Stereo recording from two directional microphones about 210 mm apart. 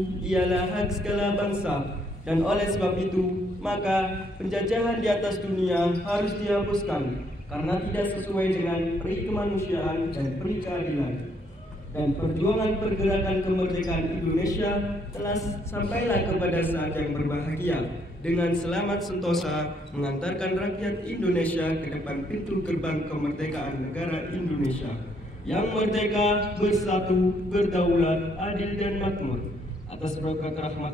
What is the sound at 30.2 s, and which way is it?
Mantra, 30° left (ahead or behind).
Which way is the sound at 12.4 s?
15° left (ahead or behind).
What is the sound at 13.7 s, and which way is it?
A man's voice, 20° left (ahead or behind).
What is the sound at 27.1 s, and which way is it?
Mantra, 35° left (ahead or behind).